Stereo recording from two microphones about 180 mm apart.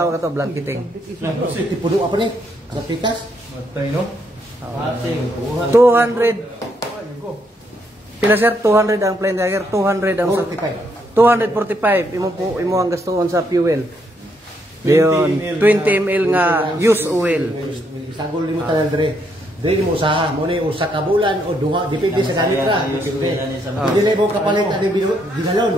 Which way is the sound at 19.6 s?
30° right (ahead or behind).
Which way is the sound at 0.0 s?
15° right (ahead or behind).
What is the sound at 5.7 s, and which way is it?
Speech, 15° right (ahead or behind).